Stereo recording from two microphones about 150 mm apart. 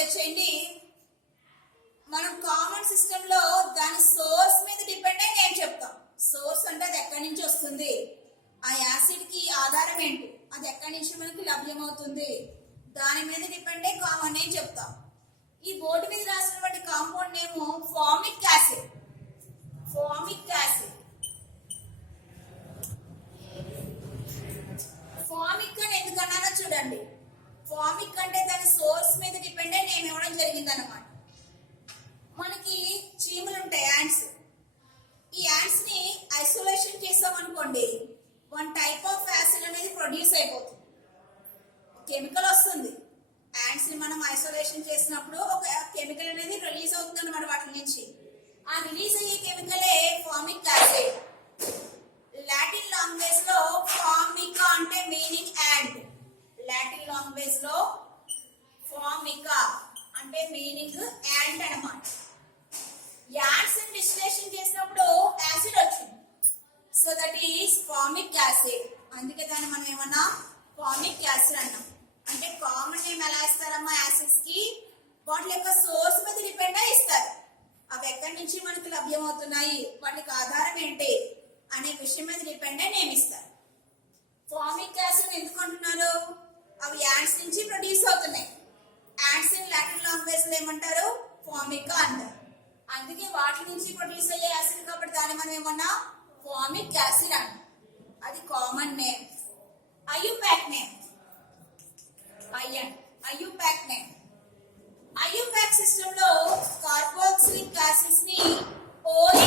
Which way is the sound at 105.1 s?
20° left (ahead or behind).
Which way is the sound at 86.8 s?
20° left (ahead or behind).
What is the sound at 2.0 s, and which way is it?
A woman's voice, 25° left (ahead or behind).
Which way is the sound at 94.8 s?
20° left (ahead or behind).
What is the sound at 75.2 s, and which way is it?
A woman's voice, 25° left (ahead or behind).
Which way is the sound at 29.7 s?
25° left (ahead or behind).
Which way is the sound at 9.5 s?
30° left (ahead or behind).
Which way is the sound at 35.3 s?
25° left (ahead or behind).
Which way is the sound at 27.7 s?
20° left (ahead or behind).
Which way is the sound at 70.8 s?
25° left (ahead or behind).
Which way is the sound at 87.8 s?
20° left (ahead or behind).